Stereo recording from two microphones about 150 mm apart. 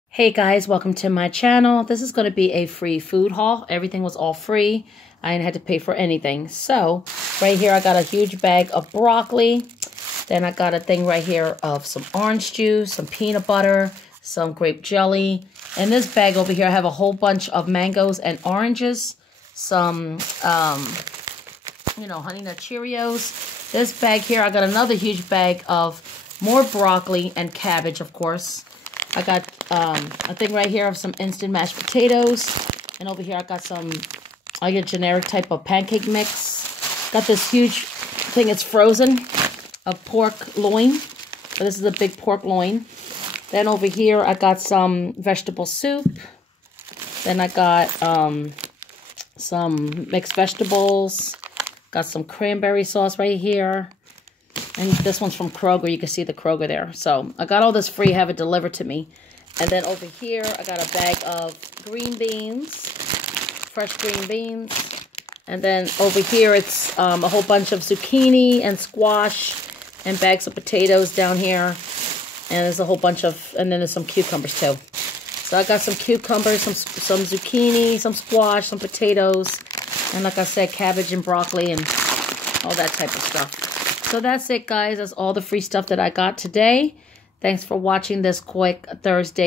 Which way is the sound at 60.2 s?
10° left (ahead or behind).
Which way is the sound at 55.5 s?
5° left (ahead or behind).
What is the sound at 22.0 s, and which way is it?
Speech, 20° left (ahead or behind).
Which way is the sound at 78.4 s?
10° left (ahead or behind).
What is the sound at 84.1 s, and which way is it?
Speech, 5° left (ahead or behind).